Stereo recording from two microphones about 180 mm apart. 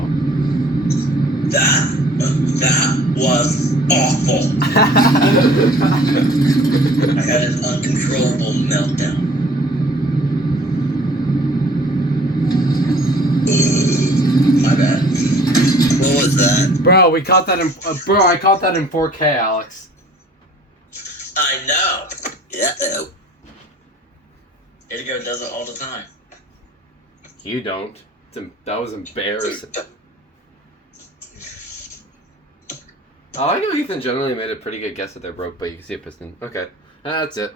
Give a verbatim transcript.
That that was awful. I had an uncontrollable meltdown. My bad. What was that? Bro, we caught that in uh, bro. I caught that in four K, Alex. I know. Yeah. Idigo does it all the time. You don't. That was embarrassing. I like how Ethan generally made a pretty good guess that they're broke, but you can see a piston. Okay, that's it.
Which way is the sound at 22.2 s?
40° left (ahead or behind).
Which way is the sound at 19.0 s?
45° left (ahead or behind).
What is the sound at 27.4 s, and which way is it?
Speech, 30° left (ahead or behind).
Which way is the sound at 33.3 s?
35° left (ahead or behind).